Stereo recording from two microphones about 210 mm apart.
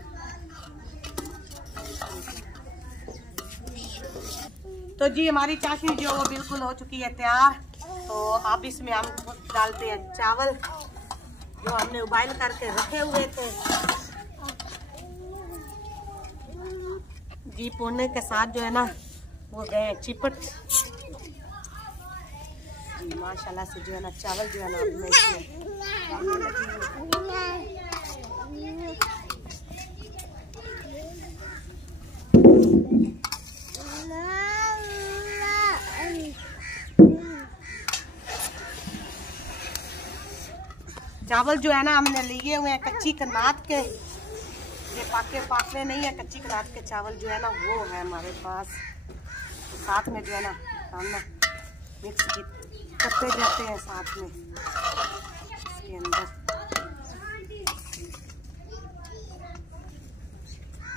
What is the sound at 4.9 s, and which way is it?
Speech, centre (ahead or behind).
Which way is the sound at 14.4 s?
20° left (ahead or behind).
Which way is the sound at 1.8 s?
Centre (ahead or behind).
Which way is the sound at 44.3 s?
55° left (ahead or behind).